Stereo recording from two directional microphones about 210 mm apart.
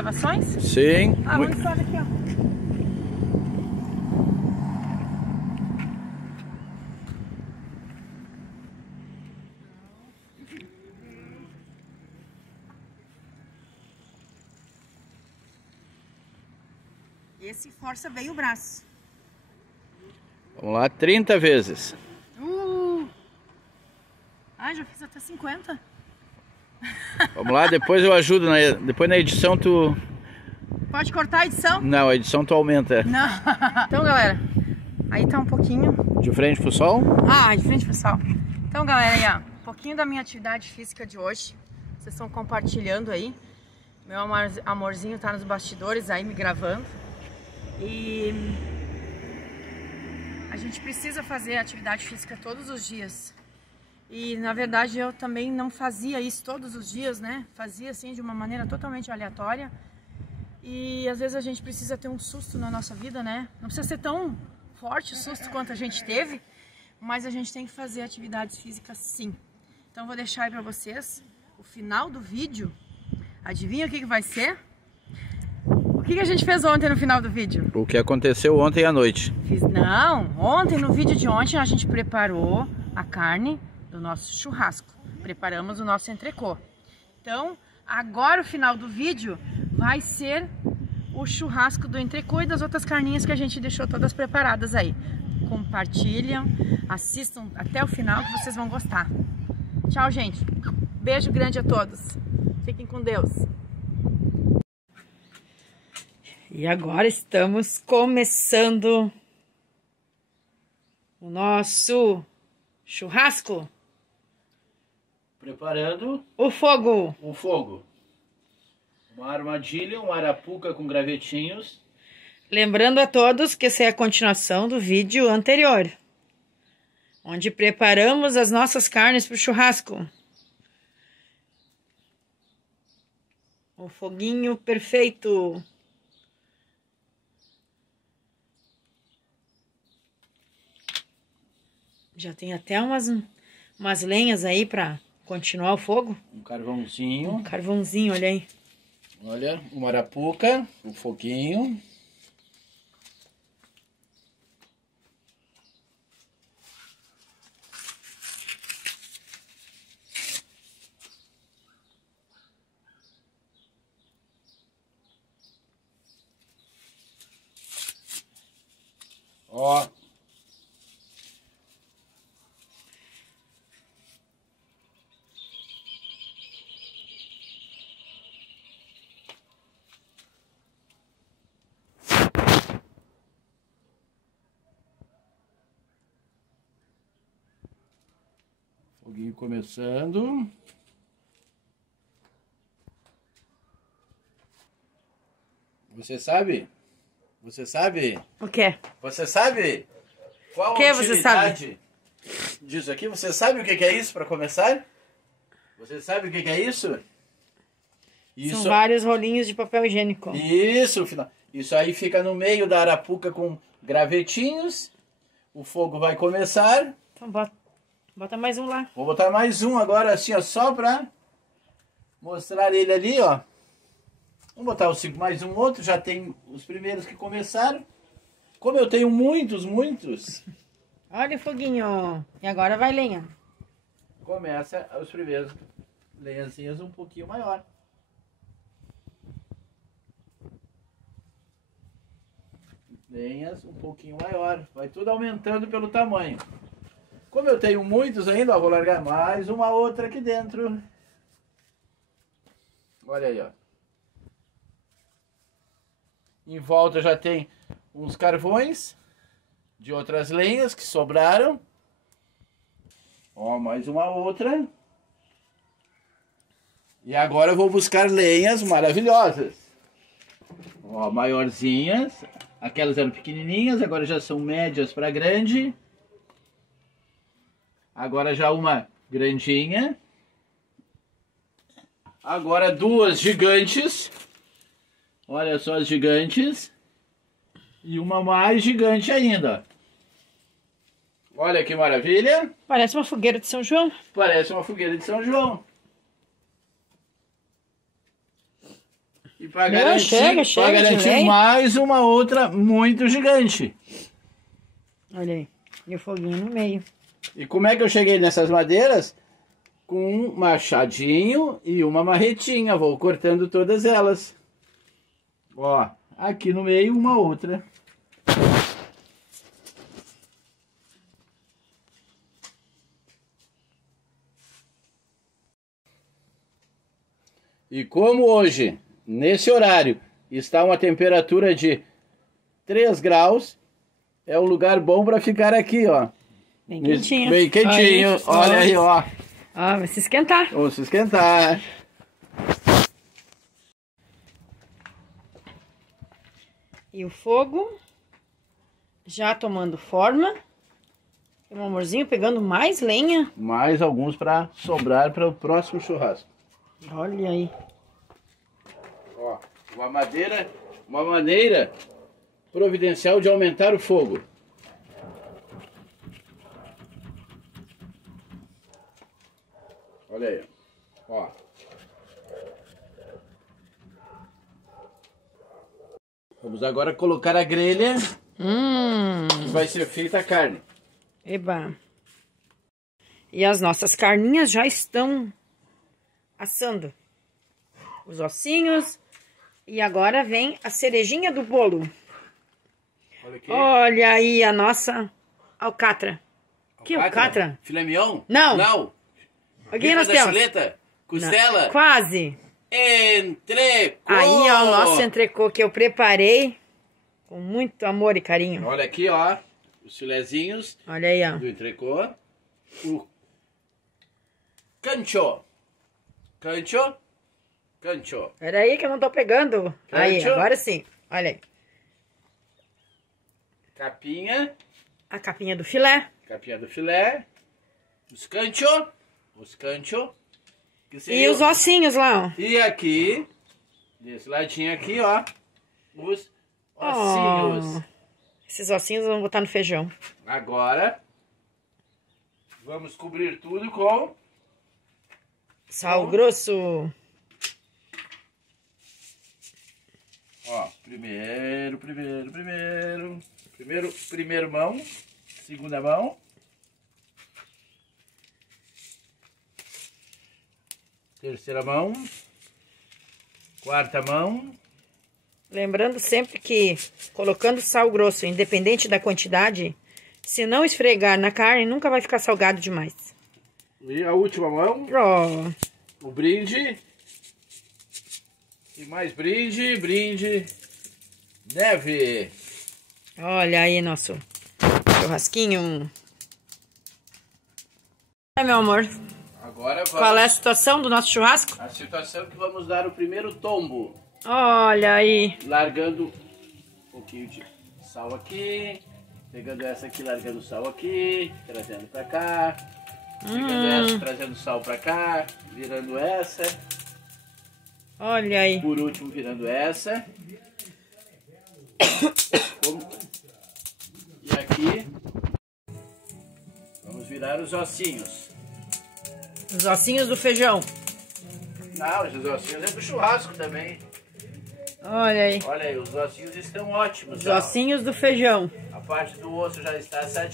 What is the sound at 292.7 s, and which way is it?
Speech, 5° right (ahead or behind).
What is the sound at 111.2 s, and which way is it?
Speech, 5° right (ahead or behind).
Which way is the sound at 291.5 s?
30° left (ahead or behind).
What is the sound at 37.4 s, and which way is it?
Speech, 20° left (ahead or behind).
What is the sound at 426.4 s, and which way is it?
Speech, 25° left (ahead or behind).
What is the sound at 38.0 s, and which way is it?
Speech, centre (ahead or behind).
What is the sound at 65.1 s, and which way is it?
Speech, 20° right (ahead or behind).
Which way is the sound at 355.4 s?
25° left (ahead or behind).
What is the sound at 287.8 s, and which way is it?
A man's voice, 20° left (ahead or behind).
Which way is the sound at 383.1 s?
5° right (ahead or behind).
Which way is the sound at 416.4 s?
25° left (ahead or behind).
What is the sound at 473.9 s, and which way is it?
Speech, 20° left (ahead or behind).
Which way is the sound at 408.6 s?
25° left (ahead or behind).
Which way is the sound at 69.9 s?
Centre (ahead or behind).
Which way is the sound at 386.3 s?
10° right (ahead or behind).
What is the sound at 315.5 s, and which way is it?
Speech, 30° left (ahead or behind).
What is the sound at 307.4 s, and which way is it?
Speech, 15° left (ahead or behind).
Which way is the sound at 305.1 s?
5° right (ahead or behind).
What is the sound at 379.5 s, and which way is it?
Speech, 25° left (ahead or behind).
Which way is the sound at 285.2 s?
10° left (ahead or behind).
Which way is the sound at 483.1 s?
10° right (ahead or behind).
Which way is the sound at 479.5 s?
15° left (ahead or behind).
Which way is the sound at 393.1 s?
15° right (ahead or behind).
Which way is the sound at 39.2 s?
10° left (ahead or behind).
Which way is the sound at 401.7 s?
10° right (ahead or behind).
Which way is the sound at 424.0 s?
25° left (ahead or behind).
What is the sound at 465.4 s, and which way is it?
Speech, 10° right (ahead or behind).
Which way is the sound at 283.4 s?
25° left (ahead or behind).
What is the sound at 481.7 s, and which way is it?
Speech, 15° left (ahead or behind).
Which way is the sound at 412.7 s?
10° right (ahead or behind).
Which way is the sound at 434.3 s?
25° left (ahead or behind).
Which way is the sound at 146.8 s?
30° right (ahead or behind).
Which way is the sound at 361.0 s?
30° left (ahead or behind).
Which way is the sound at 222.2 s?
20° right (ahead or behind).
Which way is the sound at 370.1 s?
35° left (ahead or behind).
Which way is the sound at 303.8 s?
15° right (ahead or behind).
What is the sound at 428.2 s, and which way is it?
Speech, 30° left (ahead or behind).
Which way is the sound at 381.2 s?
Centre (ahead or behind).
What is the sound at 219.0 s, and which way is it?
A man's voice, 25° right (ahead or behind).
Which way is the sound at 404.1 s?
10° right (ahead or behind).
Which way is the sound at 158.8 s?
50° right (ahead or behind).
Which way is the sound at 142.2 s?
5° right (ahead or behind).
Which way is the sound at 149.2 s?
35° right (ahead or behind).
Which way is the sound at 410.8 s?
10° right (ahead or behind).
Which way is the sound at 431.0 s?
10° right (ahead or behind).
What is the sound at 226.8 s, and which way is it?
A man's voice, 20° right (ahead or behind).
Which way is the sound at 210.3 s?
35° right (ahead or behind).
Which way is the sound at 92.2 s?
Centre (ahead or behind).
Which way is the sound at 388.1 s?
5° right (ahead or behind).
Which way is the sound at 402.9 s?
30° left (ahead or behind).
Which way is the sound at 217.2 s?
10° right (ahead or behind).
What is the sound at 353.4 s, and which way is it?
Speech, 10° left (ahead or behind).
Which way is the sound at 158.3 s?
30° right (ahead or behind).